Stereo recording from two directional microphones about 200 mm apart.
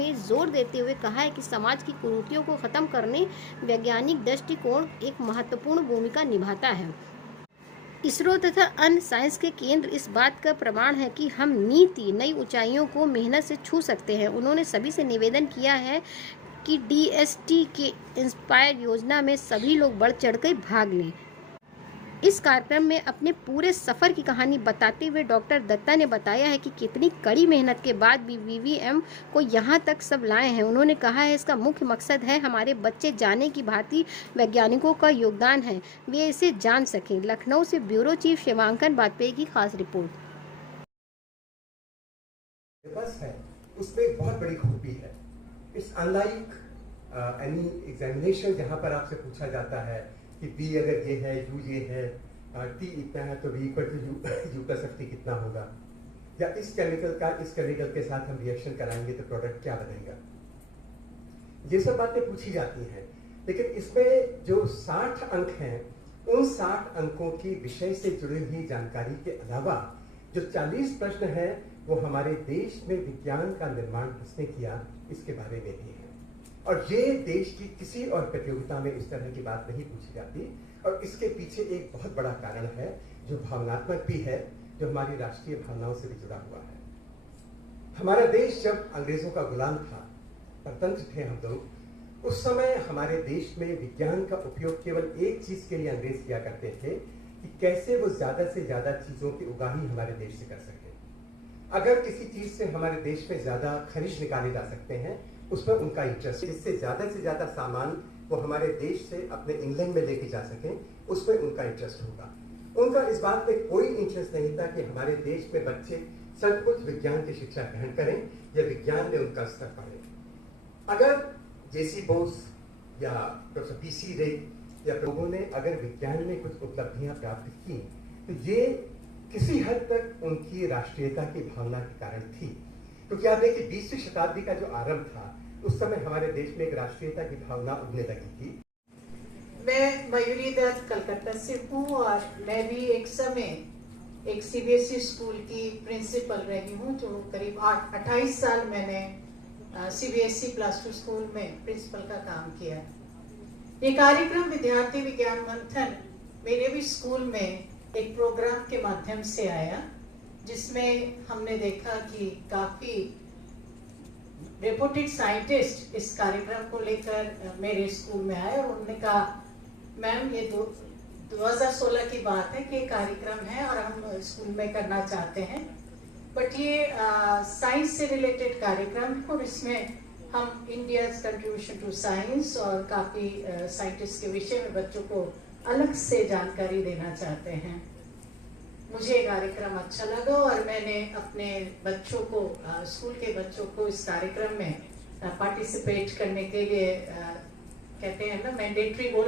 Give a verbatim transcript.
जोर देते हुए कहा है कि समाज की कुरीतियों को खत्म करने वैज्ञानिक दृष्टिकोण एक महत्वपूर्ण भूमिका निभाता है। इसरो तथा अन्य साइंस के केंद्र इस बात का प्रमाण है कि हम नीति नई ऊंचाइयों को मेहनत से छू सकते हैं। उन्होंने सभी से निवेदन किया है कि डी एस टी के इंस्पायर योजना में सभी लोग बढ़ चढ़कर भाग लें। इस कार्यक्रम में अपने पूरे सफ़र की कहानी बताते हुए डॉक्टर दत्ता ने बताया है कि कितनी कड़ी मेहनत के बाद भी वी वी एम को यहाँ तक सब लाए हैं। उन्होंने कहा है इसका मुख्य मकसद है हमारे बच्चे जाने की भारतीय वैज्ञानिकों का योगदान है, वे इसे जान सकें। लखनऊ से ब्यूरो चीफ शिवांकन वाजपेयी की खास रिपोर्ट। उस पे बहुत बड़ी खूबी है। इट्स अनलाइक एनी एग्जामिनेशन जहाँ पर आपसे पूछा जाता है कि बी अगर ये है, यू ये है, टी इतना है तो we equal to you you का शक्ति कितना होगा, या इस केमिकल का इस केमिकल के साथ हम रिएक्शन कराएंगे तो प्रोडक्ट क्या बनेगा, ये सब बातें पूछी जाती हैं। लेकिन इसमें जो साठ अंक हैं उन साठ अंकों की विषय से जुड़ी हुई जानकारी के अलावा जो चालीस प्रश्न हैं वो हमारे देश में विज्ञान का निर्माण किसने किया इसके बारे में भी है। और ये देश की किसी और प्रतियोगिता में इस तरह की बात नहीं पूछी जाती। और इसके पीछे एक बहुत बड़ा कारण है जो भावनात्मक भी है, जो हमारी राष्ट्रीय भावनाओं से भी जुड़ा हुआ है। हमारा देश जब अंग्रेजों का गुलाम था, परतंत्र थे हम लोग, उस समय हमारे देश में विज्ञान का उपयोग केवल एक चीज के लिए अंग्रेज किया करते थे कि कैसे वो ज्यादा से ज्यादा चीजों की उगाही हमारे देश से कर सके। अगर किसी चीज से हमारे देश में ज्यादा खनिज निकाले जा सकते हैं उसमें उनका इंटरेस्ट, जिससे ज्यादा से ज्यादा सामान वो हमारे देश से अपने इंग्लैंड में लेके जा सकें उसमें उनका इंटरेस्ट होगा। उनका इस बात में कोई इंटरेस्ट नहीं था कि हमारे देश में बच्चे सब कुछ विज्ञान की शिक्षा ग्रहण करें या विज्ञान में उनका स्तर पढ़ें। अगर जेसी बोस या प्रोफेसर पी सी रे या लोगों ने अगर विज्ञान में कुछ उपलब्धियां प्राप्त की तो ये किसी हद तक उनकी राष्ट्रीयता की भावना के कारण थी। क्योंकि आप देखिए बीसवीं शताब्दी का जो आरंभ था उस समय हमारे देश में एक राष्ट्रीयता की भावना उगने लगी थी। मैं मयूरी दत्त कलकत्ता से हूँ और मैं भी एक समय एक C B S E school की प्रिंसिपल रही हूँ, जो करीब आठ अट्ठाईस साल मैंने C B S E plus two school में प्रिंसिपल का काम किया। ये कार्यक्रम विद्यार्थी विज्ञान मंथन मेरे भी स्कूल में एक प्रोग्राम के माध्यम से आया, जिसमें हमने देखा कि काफी रेपुटेड साइंटिस्ट इस कार्यक्रम को लेकर मेरे स्कूल में आए और उन्होंने कहा मैम ये दो दो हज़ार सोलह की बात है कि कार्यक्रम है और हम स्कूल में करना चाहते हैं, बट ये साइंस से रिलेटेड कार्यक्रम है और इसमें हम इंडिया कंट्रीब्यूशन टू साइंस और काफी साइंटिस्ट के विषय में बच्चों को अलग से जानकारी देना चाहते हैं। मुझे कार्यक्रम अच्छा लगा और मैंने अपने बच्चों को स्कूल के बच्चों को इस कार्यक्रम में पार्टिसिपेट करने के लिए कहते हैं ना मैंडेटरी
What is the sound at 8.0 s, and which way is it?
A woman's voice, 65° left (ahead or behind).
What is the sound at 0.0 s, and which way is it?
A woman's voice, 60° left (ahead or behind).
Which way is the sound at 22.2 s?
55° left (ahead or behind).